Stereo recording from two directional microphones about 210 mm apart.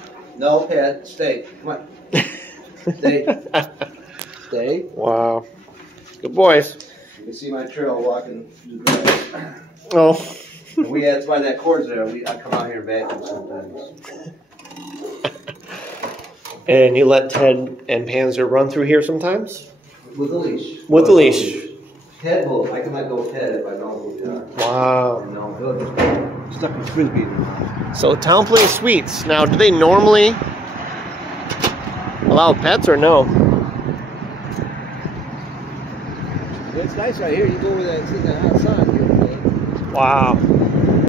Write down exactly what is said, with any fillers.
No, Pat, stay. Come on. Stay. Stay. Wow. Good boys. You can see my trail walking through the grass. Oh. And we had, that's why that cord's there. We, I come out here and vacuum sometimes. And you let Ted and Panzer run through here sometimes? With a leash. With a leash. leash. Ted will, I can let go of Ted if I know who they are. Wow. No, he'll just stuck with frisbee. So, Town Place Suites. Now, do they normally allow pets or no? It's nice right here. You go over that, see that hot sun. Wow.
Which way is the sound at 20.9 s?
Centre (ahead or behind).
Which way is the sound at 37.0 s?
45° left (ahead or behind).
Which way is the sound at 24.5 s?
5° right (ahead or behind).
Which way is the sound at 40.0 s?
5° left (ahead or behind).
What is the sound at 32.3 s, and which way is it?
Speech, 5° left (ahead or behind).